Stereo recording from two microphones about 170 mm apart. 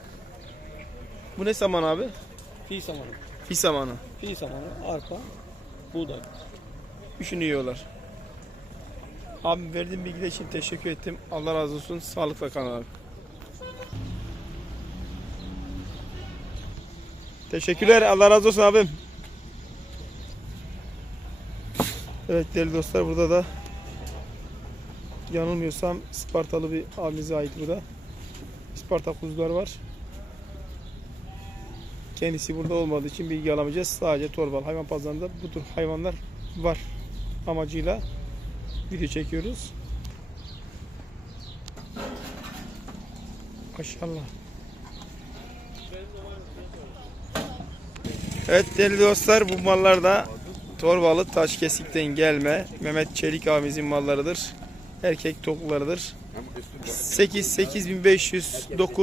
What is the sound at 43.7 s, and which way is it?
Speech, centre (ahead or behind).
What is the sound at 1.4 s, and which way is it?
Speech, centre (ahead or behind).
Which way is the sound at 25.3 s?
15° right (ahead or behind).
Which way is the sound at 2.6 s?
45° left (ahead or behind).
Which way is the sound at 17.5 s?
5° right (ahead or behind).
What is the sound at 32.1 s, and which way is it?
Speech, 25° right (ahead or behind).